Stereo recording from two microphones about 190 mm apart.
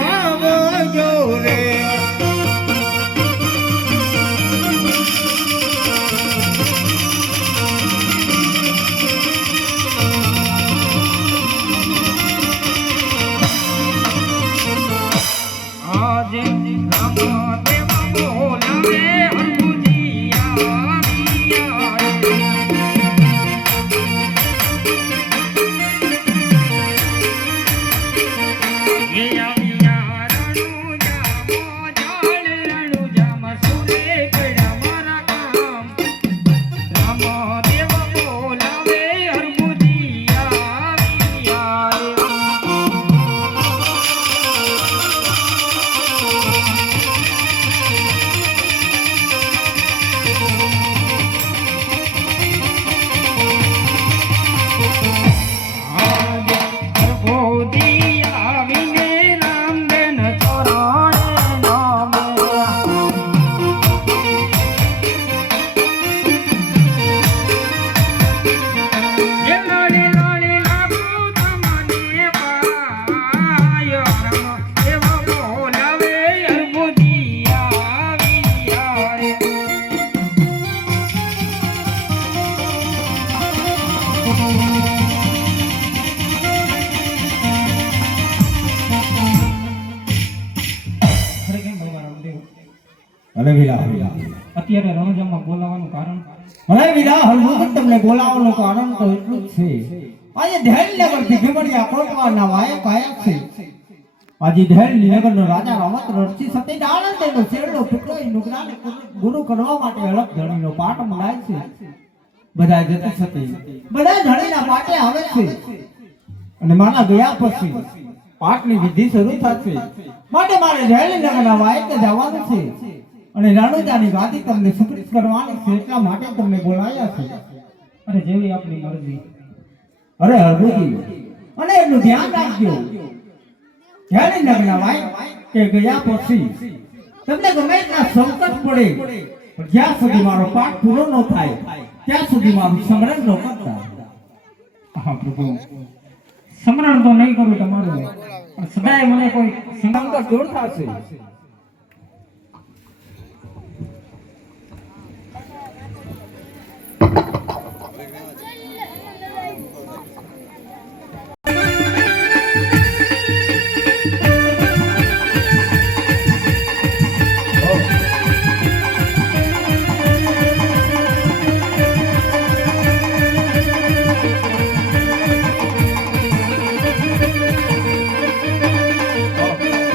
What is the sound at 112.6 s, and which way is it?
Speech, 30° right (ahead or behind).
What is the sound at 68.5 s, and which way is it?
Music, 5° right (ahead or behind).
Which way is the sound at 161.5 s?
55° right (ahead or behind).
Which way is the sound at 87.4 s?
35° right (ahead or behind).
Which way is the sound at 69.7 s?
30° right (ahead or behind).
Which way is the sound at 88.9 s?
30° right (ahead or behind).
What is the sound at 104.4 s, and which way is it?
Speech, 30° right (ahead or behind).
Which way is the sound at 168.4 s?
50° right (ahead or behind).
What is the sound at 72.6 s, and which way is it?
Music, 30° right (ahead or behind).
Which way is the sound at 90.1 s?
35° right (ahead or behind).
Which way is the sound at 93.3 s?
30° right (ahead or behind).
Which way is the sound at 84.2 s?
25° right (ahead or behind).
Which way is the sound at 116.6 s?
30° right (ahead or behind).